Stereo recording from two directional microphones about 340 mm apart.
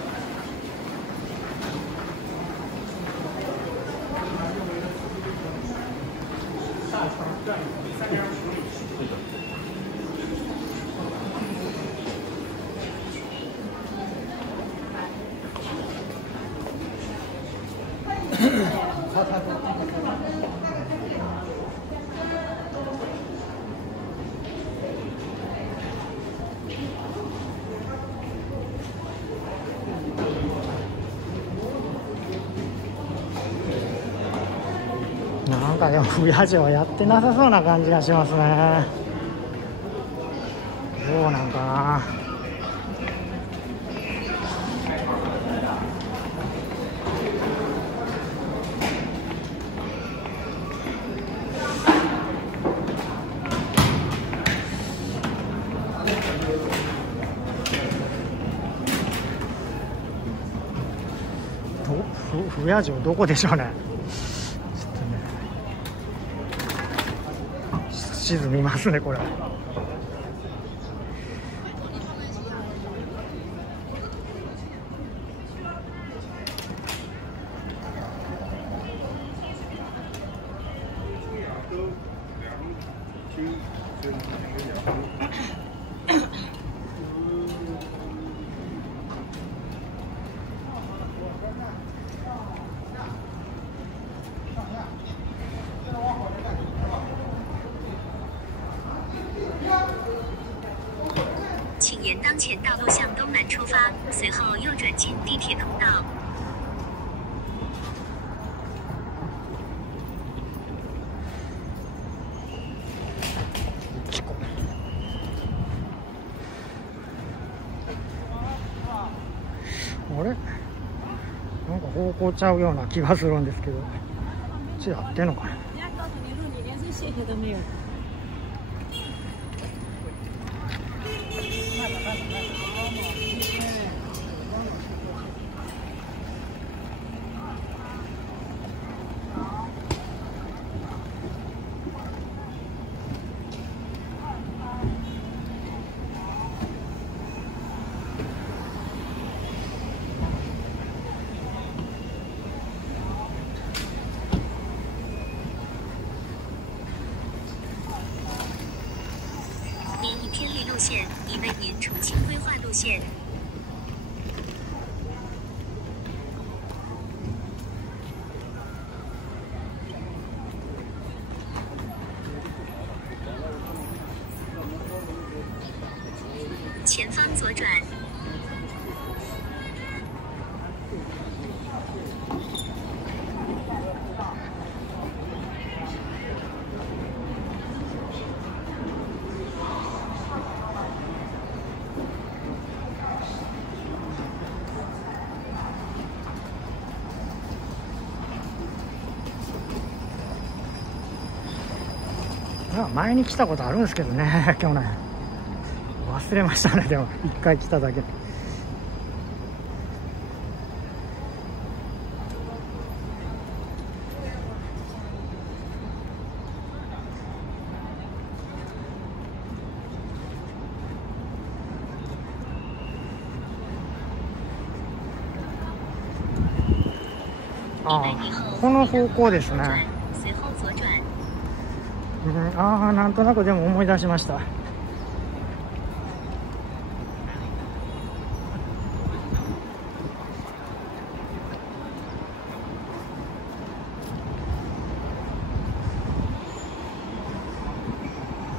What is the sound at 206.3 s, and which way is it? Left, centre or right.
Speech, centre.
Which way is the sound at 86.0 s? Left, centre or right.
Centre.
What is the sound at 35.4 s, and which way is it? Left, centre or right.
Speech, centre.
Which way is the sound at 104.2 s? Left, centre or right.
Right.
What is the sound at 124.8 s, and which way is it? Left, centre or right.
Speech, centre.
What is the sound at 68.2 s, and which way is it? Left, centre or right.
Speech, centre.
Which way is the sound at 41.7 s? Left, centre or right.
Centre.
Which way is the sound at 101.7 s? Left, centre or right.
Right.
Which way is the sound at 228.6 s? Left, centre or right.
Centre.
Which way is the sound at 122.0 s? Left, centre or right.
Centre.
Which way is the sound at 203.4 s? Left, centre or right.
Centre.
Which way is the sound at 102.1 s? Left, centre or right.
Right.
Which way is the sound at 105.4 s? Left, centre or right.
Right.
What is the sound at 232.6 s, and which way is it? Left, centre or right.
Speech, centre.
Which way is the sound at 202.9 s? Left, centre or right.
Centre.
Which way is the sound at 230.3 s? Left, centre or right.
Centre.